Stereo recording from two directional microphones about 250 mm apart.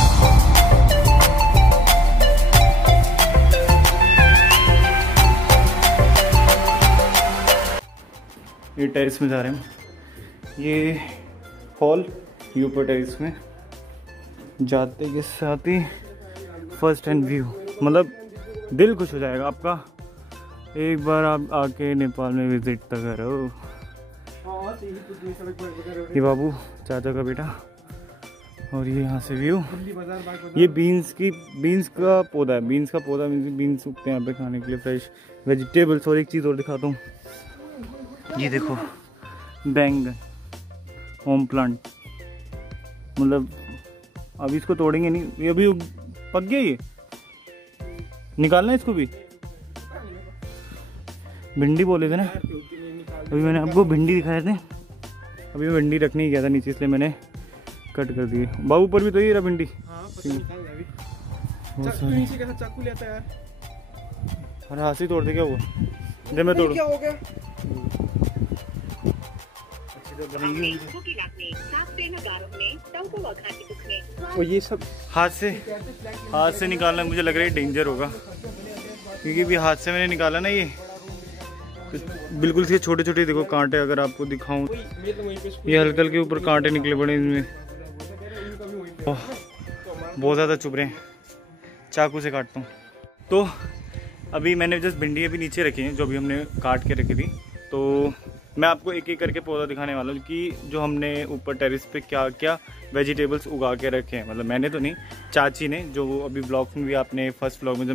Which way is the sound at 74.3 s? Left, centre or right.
Centre.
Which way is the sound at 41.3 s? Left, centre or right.
Centre.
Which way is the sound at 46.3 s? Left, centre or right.
Centre.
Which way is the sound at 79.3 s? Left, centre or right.
Centre.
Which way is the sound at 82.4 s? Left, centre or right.
Centre.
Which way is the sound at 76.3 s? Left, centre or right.
Centre.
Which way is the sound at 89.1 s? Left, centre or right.
Centre.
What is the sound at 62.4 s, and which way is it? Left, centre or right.
Speech, right.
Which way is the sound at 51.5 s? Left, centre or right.
Centre.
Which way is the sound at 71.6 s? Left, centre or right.
Right.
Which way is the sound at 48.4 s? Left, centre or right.
Centre.